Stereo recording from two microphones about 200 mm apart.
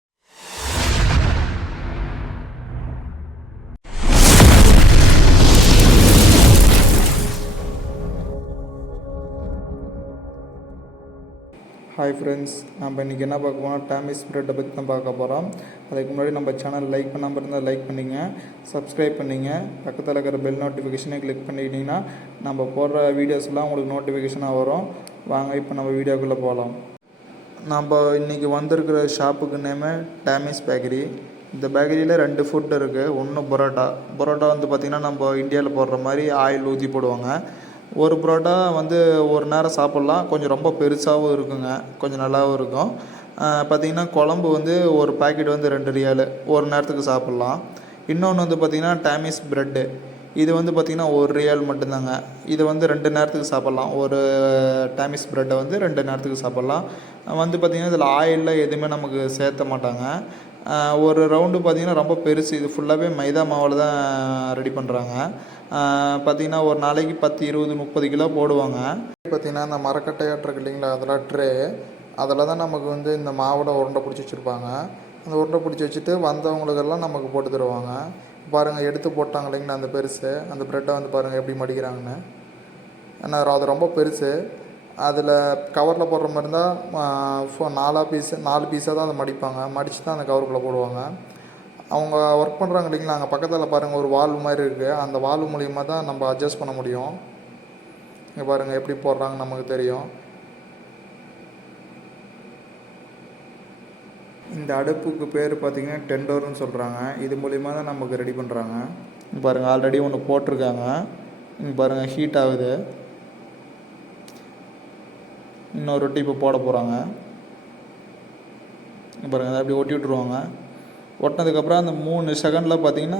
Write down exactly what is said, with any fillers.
Hi friends, நம்ம இன்றைக்கி என்ன பார்க்க போனால் டாமி ஸ்ப்ரெட்டை பற்றி தான் பார்க்க போகிறோம். அதுக்கு முன்னாடி நம்ம சேனல் லைக் பண்ணாமல் இருந்தால் லைக் பண்ணிங்க, சப்ஸ்கிரைப் பண்ணிங்க, பக்கத்தில் இருக்கிற பெல் நோட்டிஃபிகேஷனை கிளிக் பண்ணிக்கிட்டிங்கன்னா நம்ம போடுற வீடியோஸ்லாம் உங்களுக்கு நோட்டிஃபிகேஷனாக வரும். வாங்க இப்போ நம்ம வீடியோக்குள்ளே போகலாம். நம்ம இன்றைக்கி வந்திருக்கிற ஷாப்புக்கு நேமு டாமிஸ் பேக்கரி. இந்த பேக்கரியில் ரெண்டு ஃபுட் இருக்குது. ஒன்று பரோட்டா. பரோட்டா வந்து பார்த்திங்கன்னா நம்ம இந்தியாவில் போடுற மாதிரி ஆயில் ஊற்றி போடுவாங்க. ஒரு பரோட்டா வந்து ஒரு நேரம் சாப்பிட்லாம். கொஞ்சம் ரொம்ப பெருசாகவும் இருக்குங்க, கொஞ்சம் நல்லாவும் இருக்கும். பார்த்திங்கன்னா குழம்பு வந்து ஒரு பாக்கெட் வந்து ரெண்டு ரியாலு, ஒரு நேரத்துக்கு சாப்பிட்லாம். இன்னொன்று வந்து பார்த்திங்கன்னா டாமிஸ் ப்ரெட்டு. இது வந்து பார்த்திங்கன்னா ஒரு ரியால் மட்டும்தாங்க. இது வந்து ரெண்டு நேரத்துக்கு சாப்பிட்லாம். ஒரு டாமிஸ் ப்ரெட்டை வந்து ரெண்டு நேரத்துக்கு சாப்பிட்லாம். வந்து பார்த்திங்கன்னா இதில் ஆயிலில் எதுவுமே நமக்கு சேர்த்த மாட்டாங்க. ஒரு ரவுண்டு பார்த்திங்கன்னா ரொம்ப பெருசு. இது ஃபுல்லாகவே மைதா மாவில் தான் ரெடி பண்ணுறாங்க. பார்த்திங்கன்னா ஒரு நாளைக்கு பத்து இருபது முப்பது கிலோ போடுவாங்க. பார்த்திங்கன்னா இந்த மரக்கட்டையாட்டு இருக்கு இல்லைங்களா, அதெல்லாம் ட்ரே, அதில் தான் நமக்கு வந்து இந்த மாவோட உருண்டை பிடிச்சி வச்சுருப்பாங்க. அந்த உருண்டை பிடிச்சி வச்சுட்டு வந்தவங்களுக்கெல்லாம் நமக்கு போட்டு தருவாங்க. பாருங்கள், எடுத்து போட்டாங்க இல்லைங்களா அந்த பெருசு, அந்த ப்ரெட்டை வந்து பாருங்கள் எப்படி மடிக்கிறாங்கன்னு. ஆனால் அது ரொம்ப பெருசு. அதில் கவரில் போடுற மாதிரி இருந்தால் நாலா பீஸு நாலு பீஸாக தான் அதை மடிப்பாங்க. மடித்து தான் அந்த கவருக்குள்ளே போடுவாங்க. அவங்க ஒர்க் பண்ணுறாங்க இல்லைங்களா, அங்கே பக்கத்தில் பாருங்கள் ஒரு வால்வு மாதிரி இருக்குது. அந்த வால்வு மூலிமா தான் நம்ம அட்ஜஸ்ட் பண்ண முடியும். இங்கே பாருங்கள் எப்படி போடுறாங்க நமக்கு தெரியும். இந்த அடுப்புக்கு பேர் பார்த்திங்கன்னா டெண்டோர்னு சொல்கிறாங்க. இது மூலிமா தான் நமக்கு ரெடி பண்ணுறாங்க. இங்கே பாருங்கள் ஆல்ரெடி ஒன்று போட்டிருக்காங்க. இங்கே பாருங்கள் ஹீட் ஆகுது. இன்னொரு ரொட்டி இப்போ போட போகிறாங்க. இங்கே பாருங்கள் அதை அப்படி ஒட்டி விட்ருவாங்க. ஒட்டினதுக்கப்புறம் அந்த மூணு செகண்டில் பார்த்திங்கன்னா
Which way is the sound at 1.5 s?
Centre (ahead or behind).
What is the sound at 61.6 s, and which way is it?
A man's voice, 5° left (ahead or behind).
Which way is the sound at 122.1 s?
5° left (ahead or behind).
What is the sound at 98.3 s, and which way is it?
A man's voice, 10° right (ahead or behind).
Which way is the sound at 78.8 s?
10° right (ahead or behind).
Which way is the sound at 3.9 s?
Centre (ahead or behind).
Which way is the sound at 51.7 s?
20° left (ahead or behind).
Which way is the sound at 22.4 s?
45° right (ahead or behind).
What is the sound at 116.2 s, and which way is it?
A man's voice, centre (ahead or behind).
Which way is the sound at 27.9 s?
15° right (ahead or behind).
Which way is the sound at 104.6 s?
10° right (ahead or behind).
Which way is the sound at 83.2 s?
10° right (ahead or behind).